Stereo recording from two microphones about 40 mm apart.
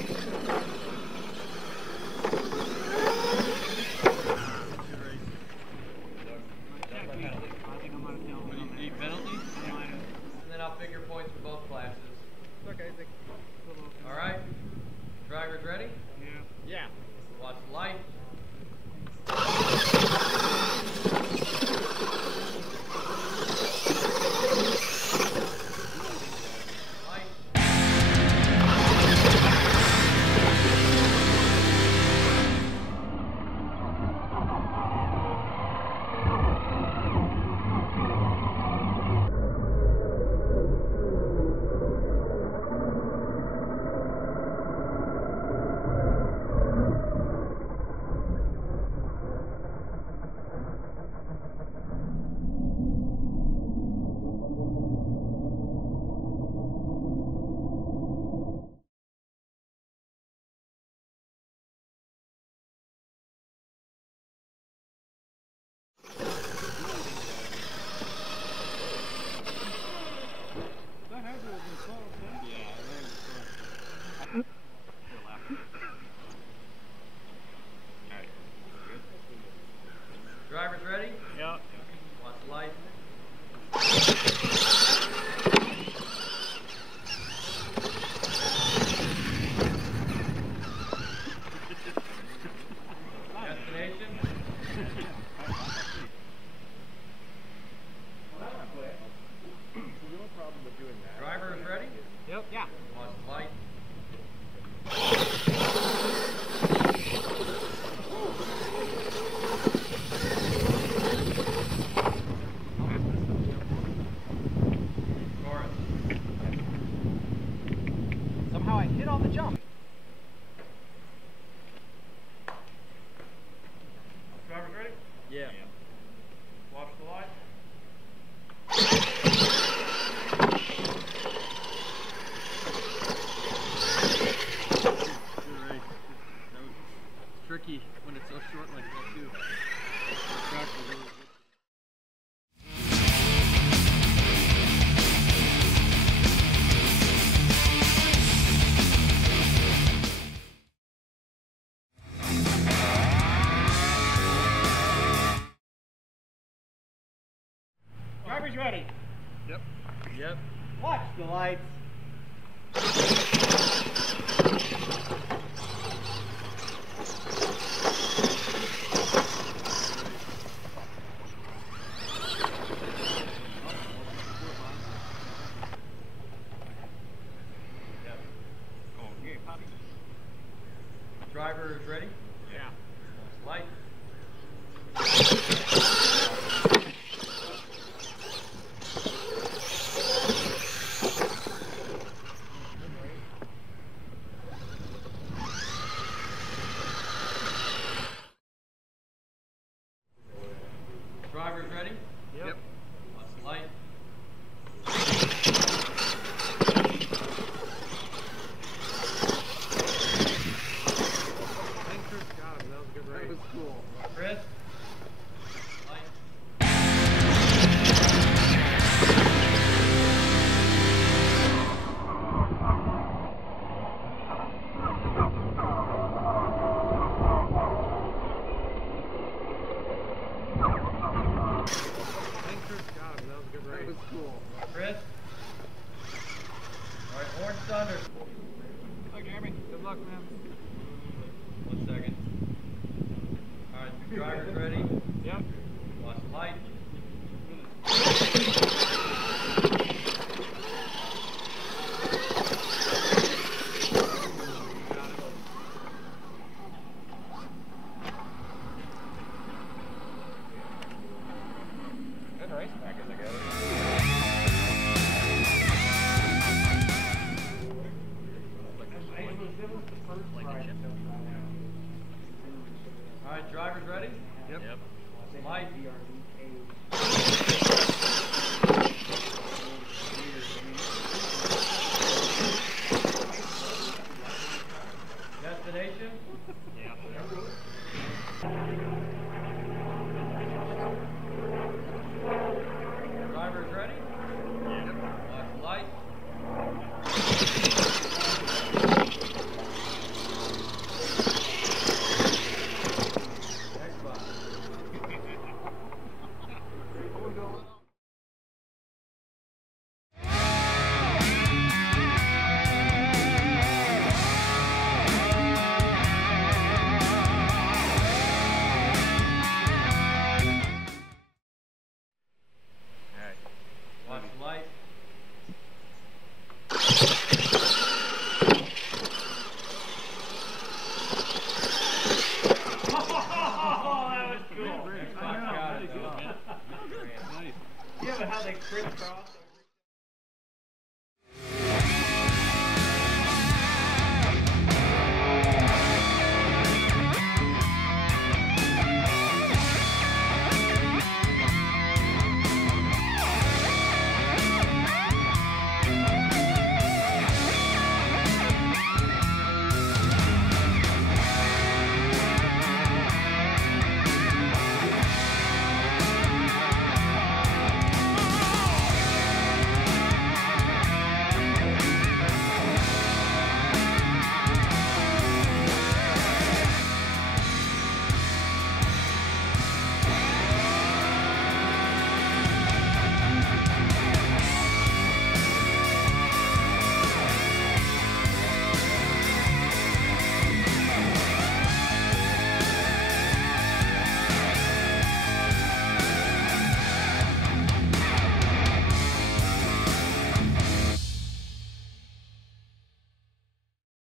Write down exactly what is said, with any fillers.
Drivers ready? Yeah. Watch the light. Destination. Drivers ready? Yep. Yeah. Watch the light. Somehow I hit on the jump. Drivers ready? Yeah. yeah. Watch the light. Tricky when it's so short like that too. Drivers ready? Yep. Yep. Watch the lights. Drivers ready? Yeah. Light. Drivers ready? Yep. yep.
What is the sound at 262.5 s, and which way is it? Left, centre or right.
Speech, centre.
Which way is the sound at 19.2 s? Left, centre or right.
Centre.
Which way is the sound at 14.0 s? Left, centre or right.
Centre.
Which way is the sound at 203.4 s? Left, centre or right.
Centre.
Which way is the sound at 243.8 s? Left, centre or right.
Centre.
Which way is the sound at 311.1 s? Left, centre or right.
Centre.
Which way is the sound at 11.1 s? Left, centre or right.
Left.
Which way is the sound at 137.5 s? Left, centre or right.
Centre.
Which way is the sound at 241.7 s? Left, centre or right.
Centre.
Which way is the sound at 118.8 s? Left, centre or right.
Centre.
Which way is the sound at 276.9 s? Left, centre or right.
Centre.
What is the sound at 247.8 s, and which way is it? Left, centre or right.
Squeal, centre.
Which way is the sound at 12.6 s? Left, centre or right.
Centre.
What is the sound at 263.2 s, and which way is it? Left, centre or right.
Music, centre.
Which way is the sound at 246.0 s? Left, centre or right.
Centre.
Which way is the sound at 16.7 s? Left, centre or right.
Centre.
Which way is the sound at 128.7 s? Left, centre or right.
Centre.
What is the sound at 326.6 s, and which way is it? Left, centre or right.
Neigh, centre.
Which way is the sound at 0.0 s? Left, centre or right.
Centre.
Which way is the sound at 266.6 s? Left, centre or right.
Centre.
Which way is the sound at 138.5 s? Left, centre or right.
Centre.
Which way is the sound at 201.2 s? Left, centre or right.
Centre.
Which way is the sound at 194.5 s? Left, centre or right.
Centre.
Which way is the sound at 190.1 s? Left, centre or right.
Centre.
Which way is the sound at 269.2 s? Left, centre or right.
Centre.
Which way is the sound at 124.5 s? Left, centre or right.
Centre.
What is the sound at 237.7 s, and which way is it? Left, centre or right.
Vehicle, centre.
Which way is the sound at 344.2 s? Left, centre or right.
Centre.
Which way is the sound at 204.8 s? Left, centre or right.
Centre.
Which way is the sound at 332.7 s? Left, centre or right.
Centre.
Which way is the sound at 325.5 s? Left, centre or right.
Centre.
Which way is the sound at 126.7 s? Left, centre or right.
Centre.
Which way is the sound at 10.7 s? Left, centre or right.
Centre.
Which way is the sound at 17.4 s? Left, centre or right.
Left.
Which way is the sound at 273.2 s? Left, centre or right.
Centre.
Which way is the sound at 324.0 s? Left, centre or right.
Centre.